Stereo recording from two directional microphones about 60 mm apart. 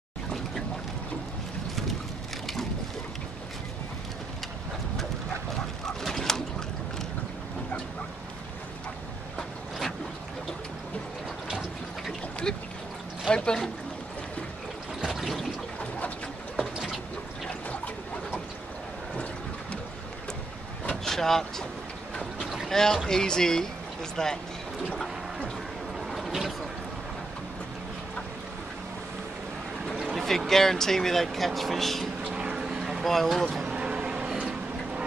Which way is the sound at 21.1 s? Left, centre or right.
Centre.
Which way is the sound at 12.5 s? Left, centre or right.
Centre.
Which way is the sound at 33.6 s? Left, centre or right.
Centre.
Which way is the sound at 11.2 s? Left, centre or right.
Centre.